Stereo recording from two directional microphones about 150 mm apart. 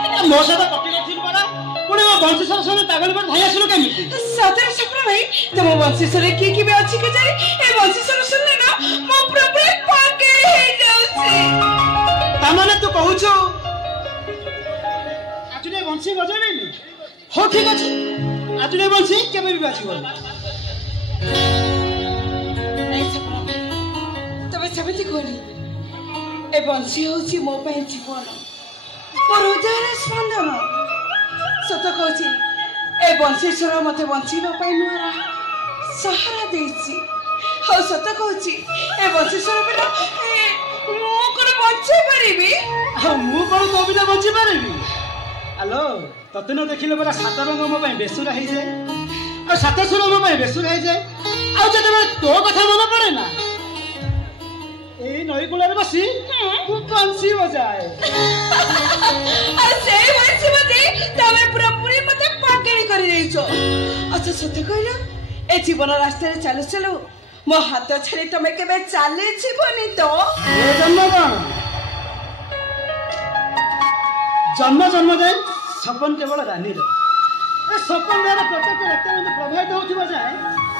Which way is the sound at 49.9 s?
40° left (ahead or behind).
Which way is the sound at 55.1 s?
35° left (ahead or behind).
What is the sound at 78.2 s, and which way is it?
A woman's voice, 20° left (ahead or behind).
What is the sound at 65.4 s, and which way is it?
A man's voice, 45° left (ahead or behind).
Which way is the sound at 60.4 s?
35° left (ahead or behind).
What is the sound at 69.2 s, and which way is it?
A woman's voice, 20° left (ahead or behind).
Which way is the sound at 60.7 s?
40° left (ahead or behind).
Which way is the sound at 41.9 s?
25° left (ahead or behind).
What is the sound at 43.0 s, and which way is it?
Speech, 20° left (ahead or behind).